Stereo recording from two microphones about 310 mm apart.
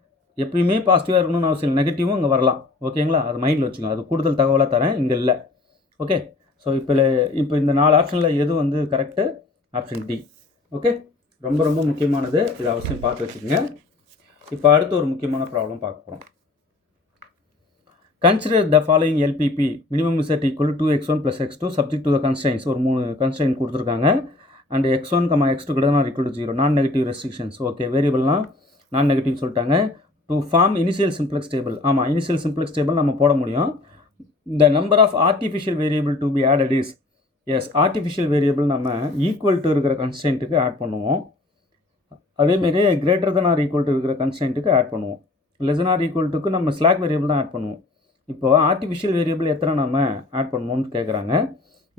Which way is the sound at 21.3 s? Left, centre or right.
Centre.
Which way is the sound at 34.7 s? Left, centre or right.
Centre.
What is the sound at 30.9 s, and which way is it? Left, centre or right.
Speech, centre.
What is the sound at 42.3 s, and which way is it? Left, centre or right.
Speech, centre.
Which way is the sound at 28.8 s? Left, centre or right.
Centre.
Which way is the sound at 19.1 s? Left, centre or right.
Right.